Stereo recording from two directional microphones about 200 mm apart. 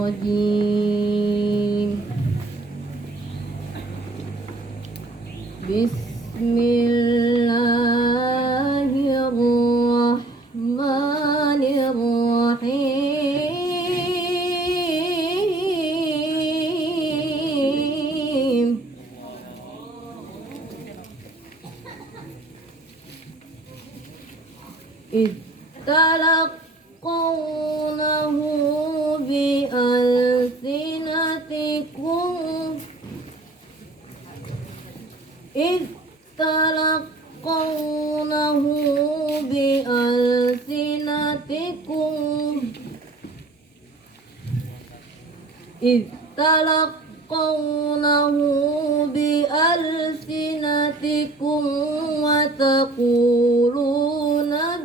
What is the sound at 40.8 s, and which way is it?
Female singing, 20° left (ahead or behind).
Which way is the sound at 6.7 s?
20° left (ahead or behind).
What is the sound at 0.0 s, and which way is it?
Mantra, 20° left (ahead or behind).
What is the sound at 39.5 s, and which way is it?
Music, 20° left (ahead or behind).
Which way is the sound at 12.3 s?
20° left (ahead or behind).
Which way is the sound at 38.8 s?
50° left (ahead or behind).